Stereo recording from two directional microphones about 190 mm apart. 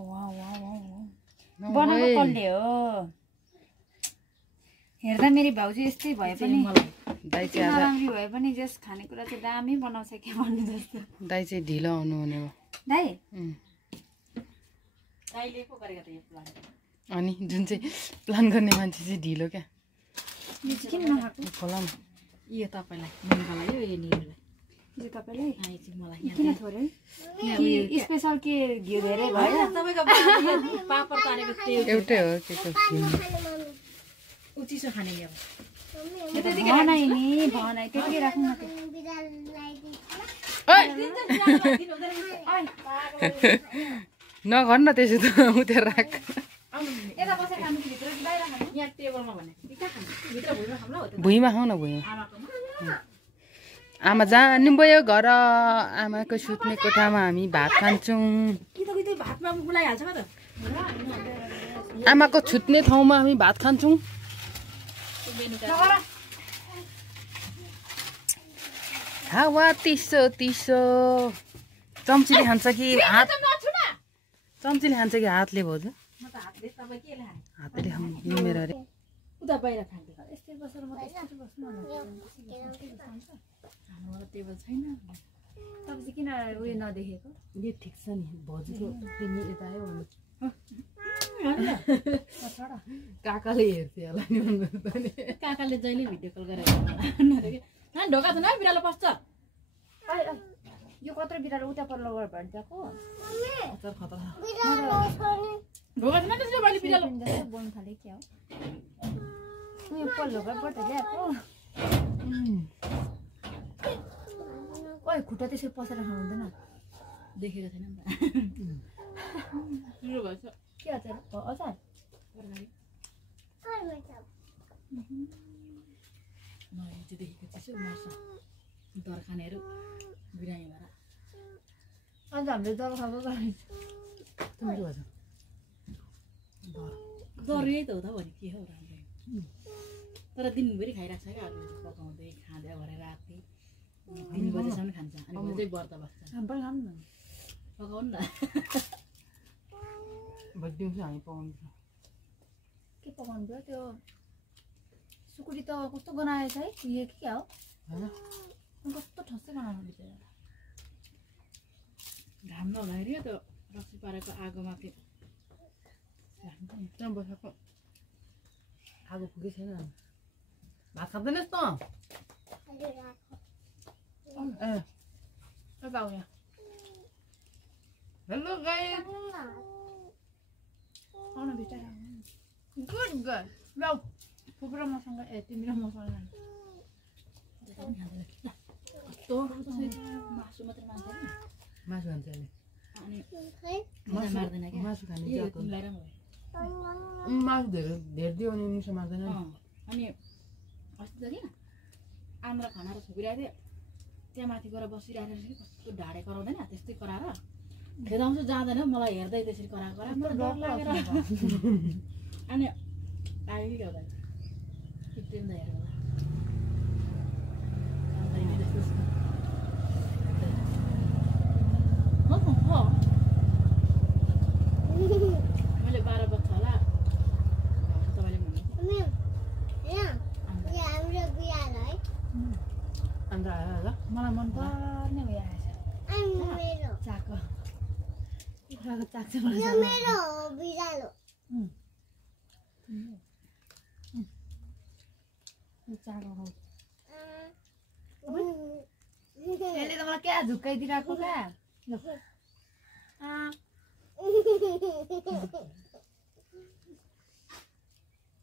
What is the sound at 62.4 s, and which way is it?
Speech, 30° right (ahead or behind).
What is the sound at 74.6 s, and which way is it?
Speech, 15° left (ahead or behind).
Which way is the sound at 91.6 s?
10° left (ahead or behind).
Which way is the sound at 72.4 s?
10° right (ahead or behind).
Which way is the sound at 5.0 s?
50° right (ahead or behind).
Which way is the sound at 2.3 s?
35° right (ahead or behind).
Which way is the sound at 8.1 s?
45° right (ahead or behind).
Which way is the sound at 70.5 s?
5° right (ahead or behind).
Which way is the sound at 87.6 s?
10° left (ahead or behind).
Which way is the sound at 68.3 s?
15° right (ahead or behind).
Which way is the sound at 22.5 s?
10° right (ahead or behind).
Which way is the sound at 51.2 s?
5° right (ahead or behind).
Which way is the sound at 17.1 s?
Centre (ahead or behind).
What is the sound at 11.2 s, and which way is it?
Speech, centre (ahead or behind).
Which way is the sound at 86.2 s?
10° right (ahead or behind).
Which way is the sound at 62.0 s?
10° right (ahead or behind).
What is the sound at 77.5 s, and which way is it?
Speech, 20° left (ahead or behind).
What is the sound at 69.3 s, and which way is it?
Speech, 10° right (ahead or behind).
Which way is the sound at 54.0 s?
5° left (ahead or behind).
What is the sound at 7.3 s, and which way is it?
Speech, centre (ahead or behind).